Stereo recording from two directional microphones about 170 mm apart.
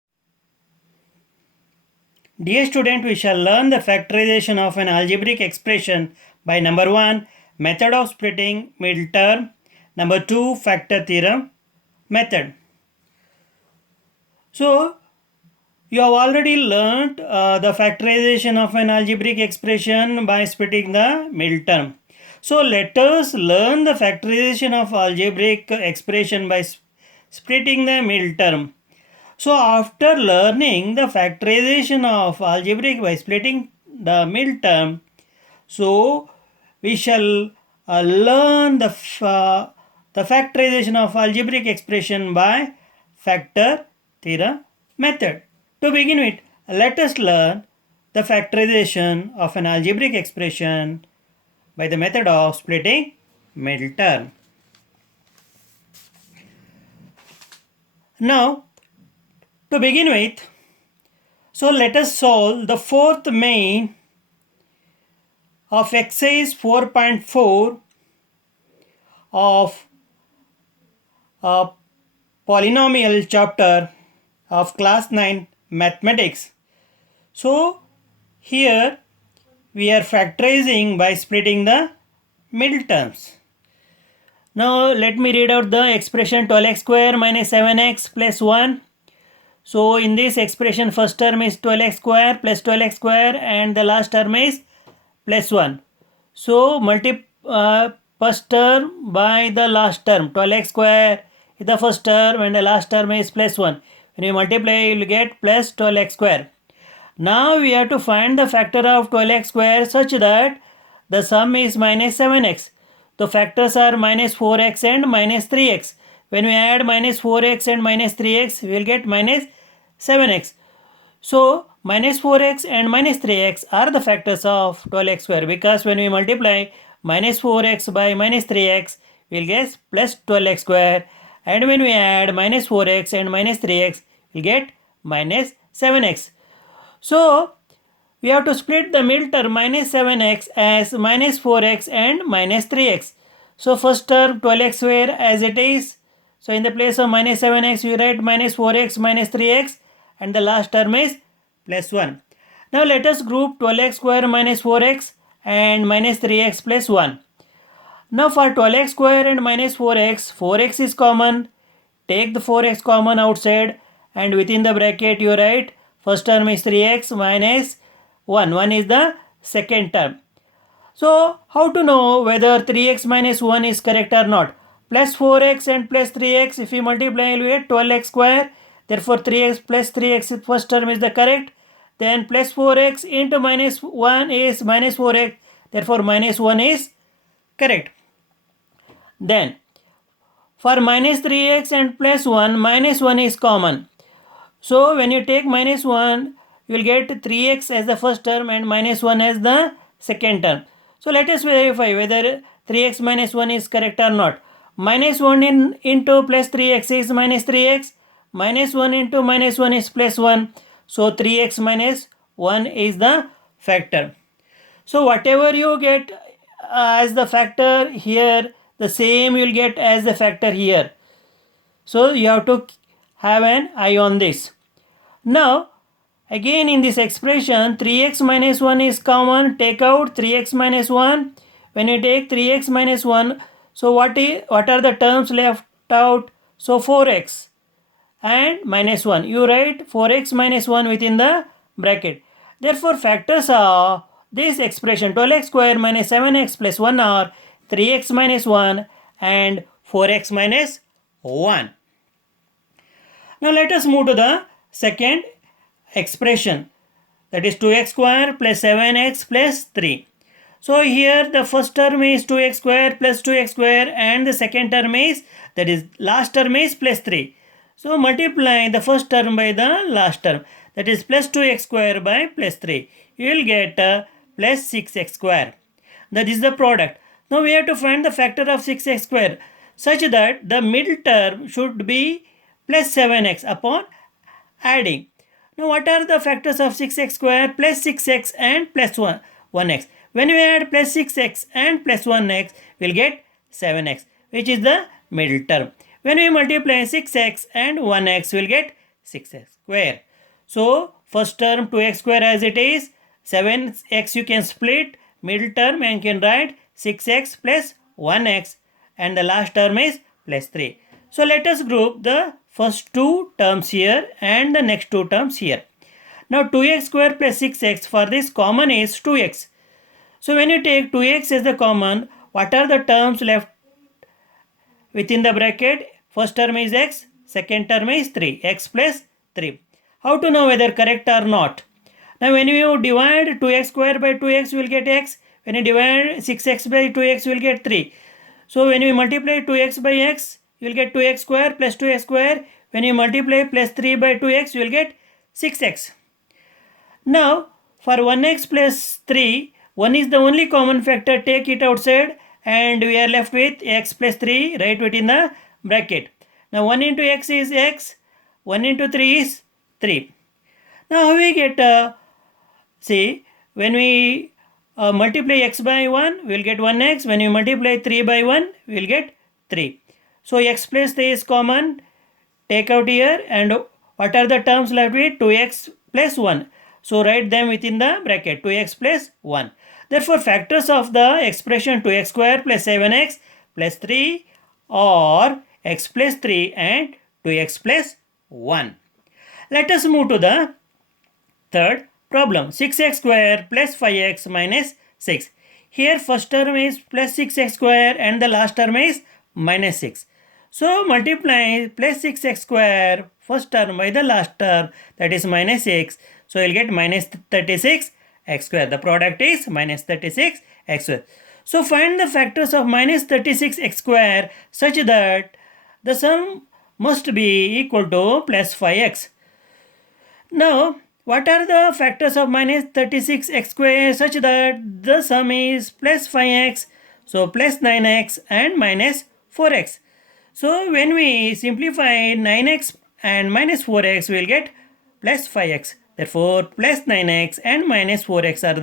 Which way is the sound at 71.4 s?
50° left (ahead or behind).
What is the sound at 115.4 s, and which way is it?
Speech, 35° left (ahead or behind).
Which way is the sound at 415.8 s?
50° left (ahead or behind).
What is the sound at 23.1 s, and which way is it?
Speech, 50° left (ahead or behind).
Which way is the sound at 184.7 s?
30° left (ahead or behind).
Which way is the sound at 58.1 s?
50° left (ahead or behind).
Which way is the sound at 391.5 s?
50° left (ahead or behind).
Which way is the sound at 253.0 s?
55° left (ahead or behind).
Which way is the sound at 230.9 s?
30° left (ahead or behind).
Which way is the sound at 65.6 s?
50° left (ahead or behind).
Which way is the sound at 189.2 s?
30° left (ahead or behind).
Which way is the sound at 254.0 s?
50° left (ahead or behind).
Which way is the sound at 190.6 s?
30° left (ahead or behind).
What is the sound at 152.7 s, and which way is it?
Speech, 40° left (ahead or behind).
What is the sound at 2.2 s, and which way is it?
Speech, 50° left (ahead or behind).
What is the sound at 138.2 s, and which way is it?
Speech, 30° left (ahead or behind).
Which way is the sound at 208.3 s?
30° left (ahead or behind).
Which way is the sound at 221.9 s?
30° left (ahead or behind).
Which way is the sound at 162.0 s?
30° left (ahead or behind).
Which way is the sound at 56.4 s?
60° left (ahead or behind).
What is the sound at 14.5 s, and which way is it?
Speech, 50° left (ahead or behind).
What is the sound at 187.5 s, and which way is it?
Speech, 50° left (ahead or behind).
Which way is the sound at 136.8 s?
30° left (ahead or behind).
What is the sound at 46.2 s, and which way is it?
Speech, 55° left (ahead or behind).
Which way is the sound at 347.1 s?
40° left (ahead or behind).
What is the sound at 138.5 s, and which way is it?
Speech, 30° left (ahead or behind).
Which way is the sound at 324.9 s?
45° left (ahead or behind).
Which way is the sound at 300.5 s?
40° left (ahead or behind).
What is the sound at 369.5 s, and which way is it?
Speech, 45° left (ahead or behind).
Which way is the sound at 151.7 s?
50° left (ahead or behind).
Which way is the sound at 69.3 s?
50° left (ahead or behind).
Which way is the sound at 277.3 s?
45° left (ahead or behind).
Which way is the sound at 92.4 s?
35° left (ahead or behind).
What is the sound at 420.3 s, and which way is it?
Speech, 50° left (ahead or behind).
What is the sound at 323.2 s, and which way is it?
Speech, 45° left (ahead or behind).